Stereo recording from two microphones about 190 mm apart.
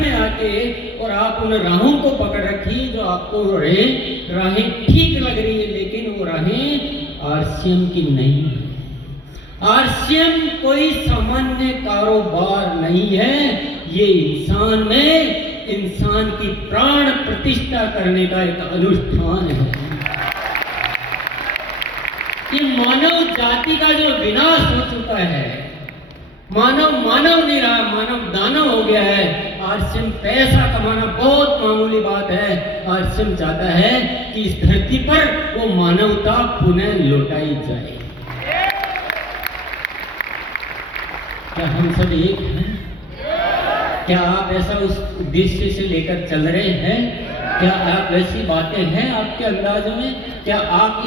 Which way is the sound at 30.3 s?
75° left (ahead or behind).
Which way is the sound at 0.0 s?
75° left (ahead or behind).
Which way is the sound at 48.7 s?
90° left.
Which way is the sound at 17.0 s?
75° left (ahead or behind).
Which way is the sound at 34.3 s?
75° left (ahead or behind).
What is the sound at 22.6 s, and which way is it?
A man's voice, 70° left (ahead or behind).